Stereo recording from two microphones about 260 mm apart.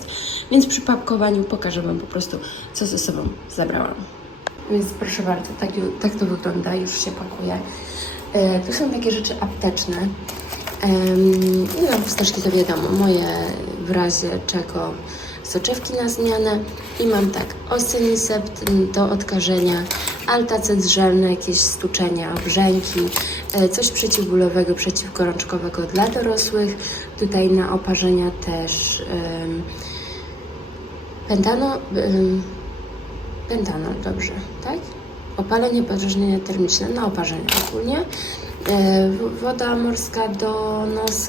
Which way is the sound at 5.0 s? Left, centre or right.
Centre.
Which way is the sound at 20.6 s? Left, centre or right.
Centre.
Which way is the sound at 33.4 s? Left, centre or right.
Centre.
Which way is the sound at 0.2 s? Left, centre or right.
Left.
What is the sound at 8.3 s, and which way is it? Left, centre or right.
A woman's voice, centre.